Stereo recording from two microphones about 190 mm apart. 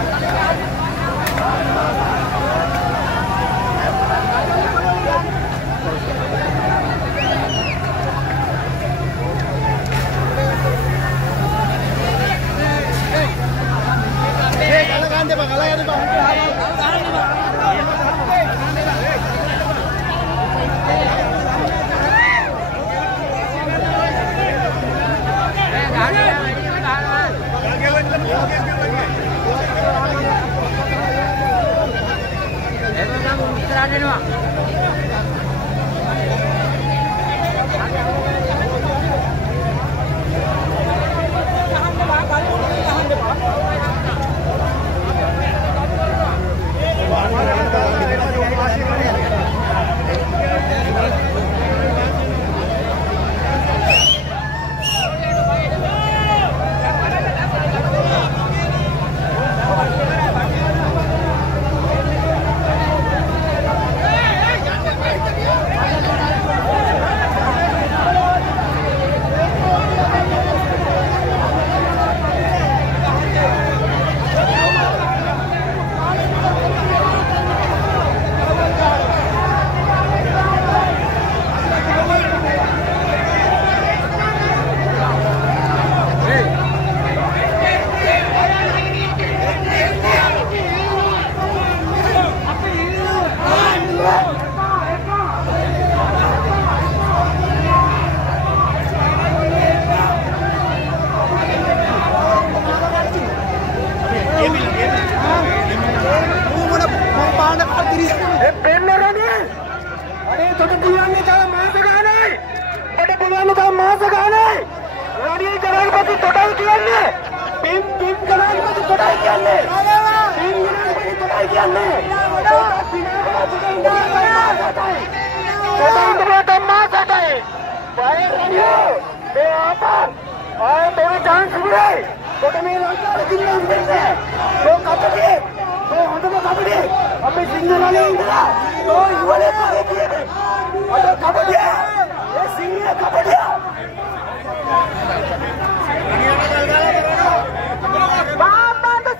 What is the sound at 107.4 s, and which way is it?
Chatter, 5° left (ahead or behind).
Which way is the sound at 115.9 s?
5° left (ahead or behind).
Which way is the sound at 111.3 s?
65° right (ahead or behind).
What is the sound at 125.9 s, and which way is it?
Speech, 15° right (ahead or behind).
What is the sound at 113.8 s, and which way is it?
Speech, 20° right (ahead or behind).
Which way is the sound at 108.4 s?
55° right (ahead or behind).